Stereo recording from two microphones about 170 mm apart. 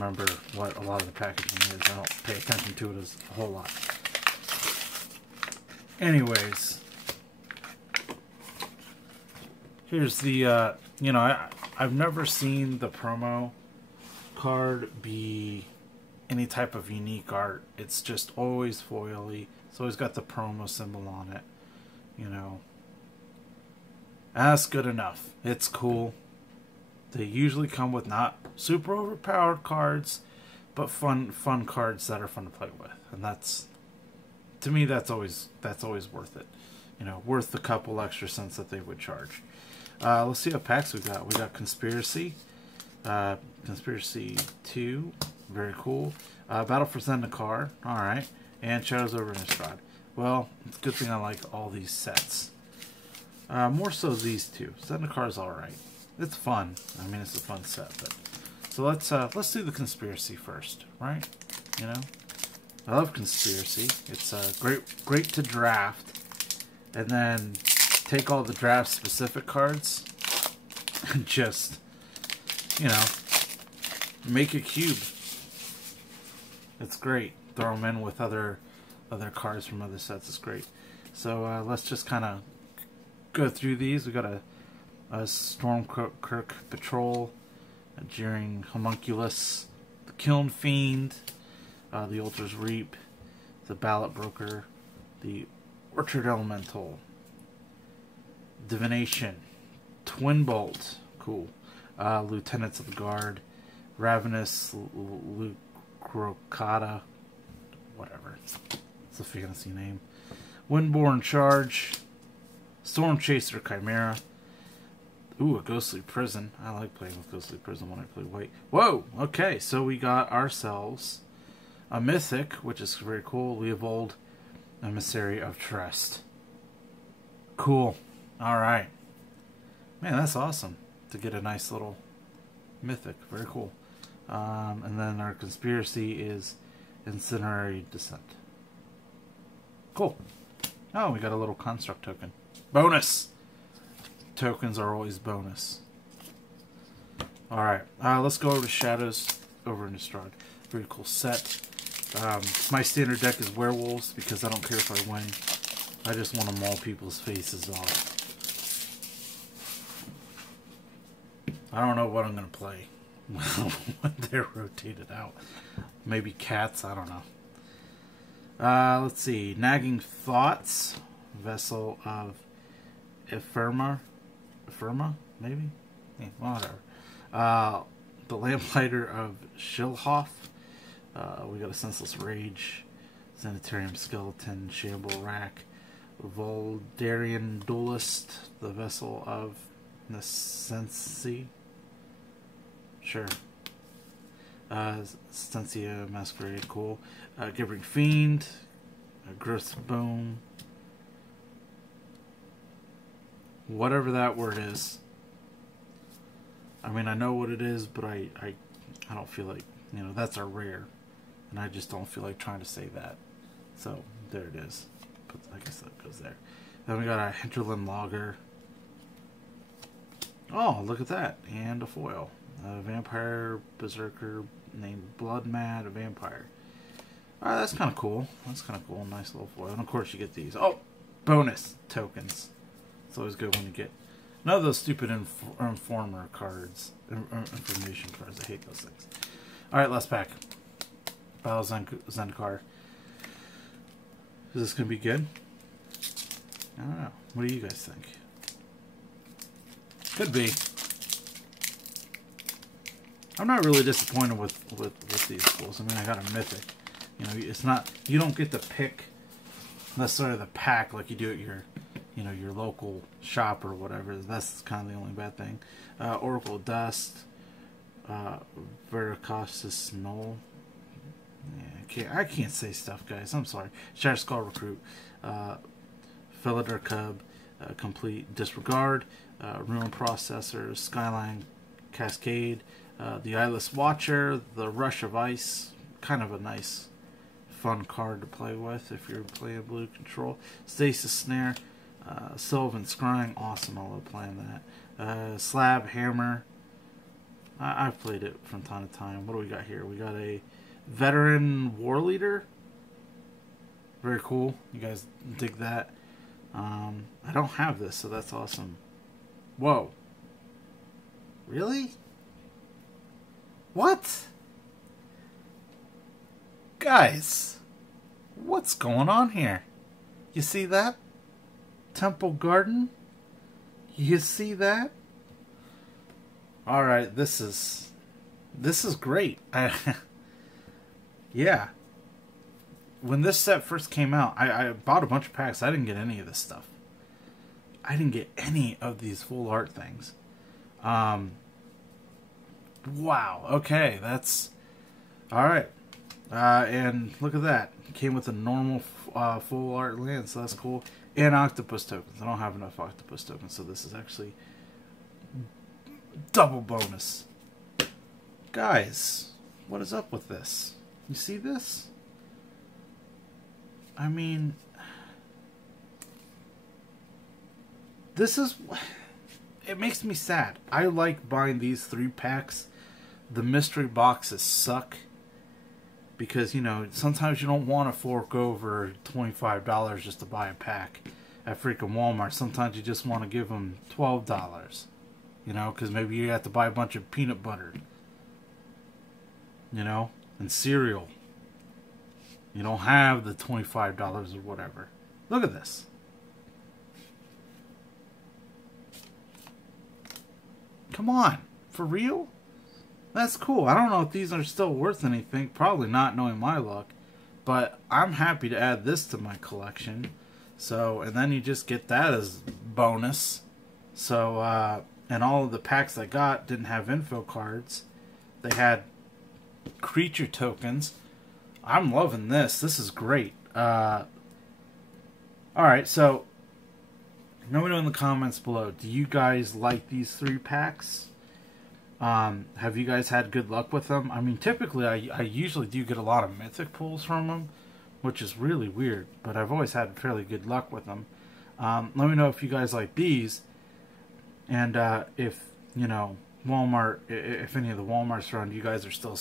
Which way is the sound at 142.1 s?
Centre (ahead or behind).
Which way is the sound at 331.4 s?
5° right (ahead or behind).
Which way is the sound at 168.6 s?
5° right (ahead or behind).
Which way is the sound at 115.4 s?
5° right (ahead or behind).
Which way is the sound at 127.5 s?
10° right (ahead or behind).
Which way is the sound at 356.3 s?
Centre (ahead or behind).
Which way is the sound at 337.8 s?
5° right (ahead or behind).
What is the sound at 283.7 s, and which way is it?
Speech, centre (ahead or behind).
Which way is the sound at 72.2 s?
10° right (ahead or behind).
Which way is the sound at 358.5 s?
Centre (ahead or behind).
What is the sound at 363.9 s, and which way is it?
Speech, 5° right (ahead or behind).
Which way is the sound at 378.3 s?
Centre (ahead or behind).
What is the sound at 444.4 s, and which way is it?
Speech, 5° right (ahead or behind).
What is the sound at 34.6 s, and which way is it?
Speech, centre (ahead or behind).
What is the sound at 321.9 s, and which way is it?
Speech, 5° right (ahead or behind).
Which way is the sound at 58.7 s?
Centre (ahead or behind).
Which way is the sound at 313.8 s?
Centre (ahead or behind).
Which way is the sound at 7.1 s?
10° right (ahead or behind).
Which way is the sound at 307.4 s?
Centre (ahead or behind).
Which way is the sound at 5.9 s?
5° right (ahead or behind).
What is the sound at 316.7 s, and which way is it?
Speech, centre (ahead or behind).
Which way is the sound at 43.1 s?
Centre (ahead or behind).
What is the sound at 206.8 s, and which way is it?
Speech, centre (ahead or behind).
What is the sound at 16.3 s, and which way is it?
Speech, centre (ahead or behind).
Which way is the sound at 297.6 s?
Centre (ahead or behind).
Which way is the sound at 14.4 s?
25° right (ahead or behind).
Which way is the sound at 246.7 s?
5° right (ahead or behind).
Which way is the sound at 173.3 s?
Centre (ahead or behind).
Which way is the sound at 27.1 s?
5° right (ahead or behind).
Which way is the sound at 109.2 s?
Centre (ahead or behind).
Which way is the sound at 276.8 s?
Centre (ahead or behind).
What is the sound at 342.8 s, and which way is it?
Speech, centre (ahead or behind).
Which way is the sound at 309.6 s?
Centre (ahead or behind).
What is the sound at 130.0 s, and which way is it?
Speech, centre (ahead or behind).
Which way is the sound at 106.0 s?
5° right (ahead or behind).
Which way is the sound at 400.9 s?
Centre (ahead or behind).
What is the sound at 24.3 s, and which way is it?
Speech, centre (ahead or behind).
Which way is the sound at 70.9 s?
5° right (ahead or behind).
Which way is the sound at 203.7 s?
Centre (ahead or behind).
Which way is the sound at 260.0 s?
20° right (ahead or behind).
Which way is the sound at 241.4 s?
5° left (ahead or behind).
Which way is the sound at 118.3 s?
Centre (ahead or behind).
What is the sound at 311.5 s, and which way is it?
Speech, centre (ahead or behind).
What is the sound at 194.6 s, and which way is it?
Speech, centre (ahead or behind).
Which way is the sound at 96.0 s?
5° right (ahead or behind).